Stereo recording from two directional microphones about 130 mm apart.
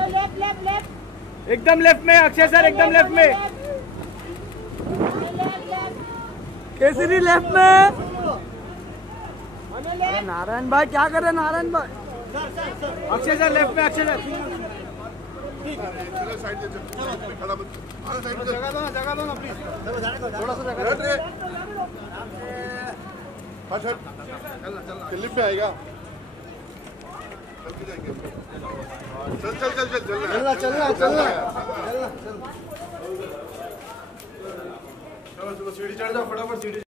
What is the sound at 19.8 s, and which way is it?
Speech, 30° right (ahead or behind).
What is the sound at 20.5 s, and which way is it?
Speech, 10° right (ahead or behind).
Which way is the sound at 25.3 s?
55° right (ahead or behind).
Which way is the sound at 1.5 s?
40° left (ahead or behind).